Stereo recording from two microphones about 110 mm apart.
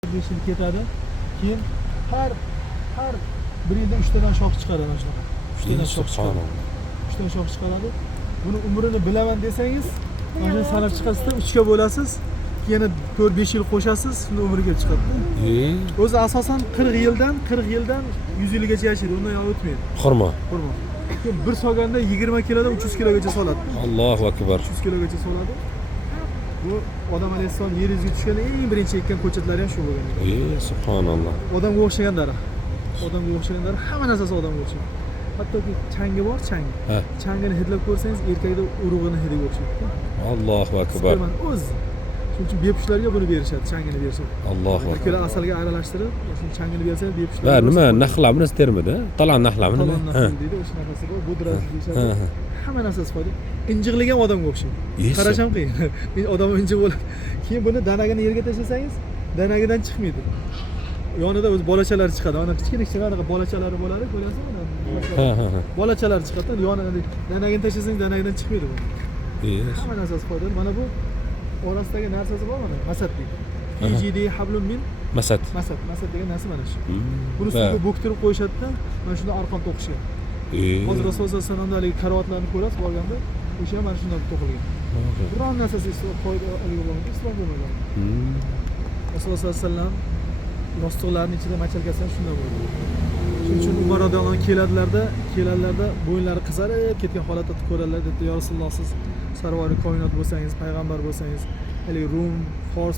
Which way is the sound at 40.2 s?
90° left.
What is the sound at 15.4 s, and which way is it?
Speech, 50° left (ahead or behind).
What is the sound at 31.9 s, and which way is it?
Speech, 40° left (ahead or behind).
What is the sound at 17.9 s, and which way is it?
Speech, 30° left (ahead or behind).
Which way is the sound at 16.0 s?
30° left (ahead or behind).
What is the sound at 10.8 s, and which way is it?
Speech, 55° left (ahead or behind).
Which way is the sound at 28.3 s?
20° left (ahead or behind).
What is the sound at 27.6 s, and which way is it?
Speech, 30° left (ahead or behind).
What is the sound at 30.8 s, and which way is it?
Speech, 60° left (ahead or behind).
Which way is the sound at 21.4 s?
35° left (ahead or behind).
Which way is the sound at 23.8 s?
90° left.